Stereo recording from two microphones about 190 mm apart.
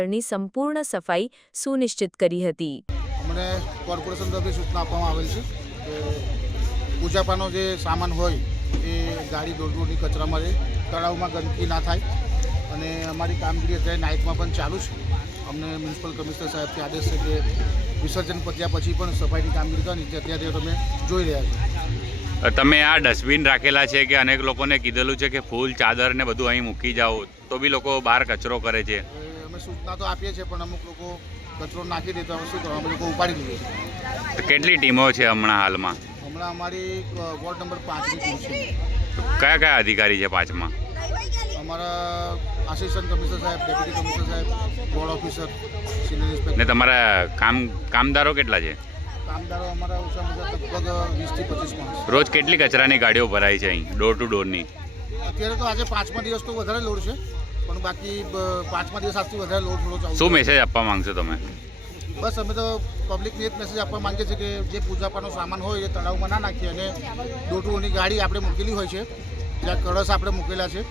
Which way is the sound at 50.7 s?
10° right (ahead or behind).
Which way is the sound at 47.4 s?
15° right (ahead or behind).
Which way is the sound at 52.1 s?
20° right (ahead or behind).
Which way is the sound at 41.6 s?
5° right (ahead or behind).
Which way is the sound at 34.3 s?
15° right (ahead or behind).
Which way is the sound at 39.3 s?
15° right (ahead or behind).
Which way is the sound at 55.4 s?
5° right (ahead or behind).